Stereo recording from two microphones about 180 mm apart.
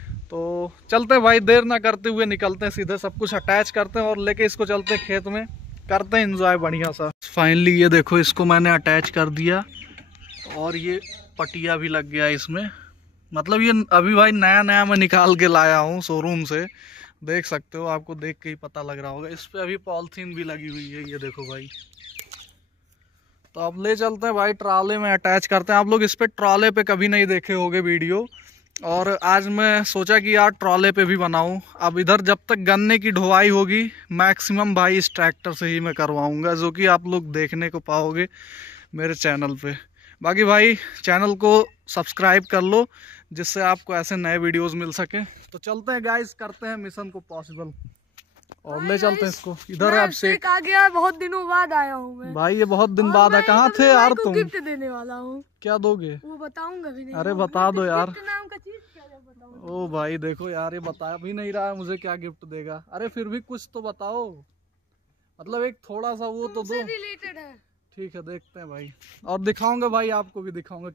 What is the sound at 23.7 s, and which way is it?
Speech, 10° right (ahead or behind).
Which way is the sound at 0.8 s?
5° right (ahead or behind).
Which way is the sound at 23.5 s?
10° right (ahead or behind).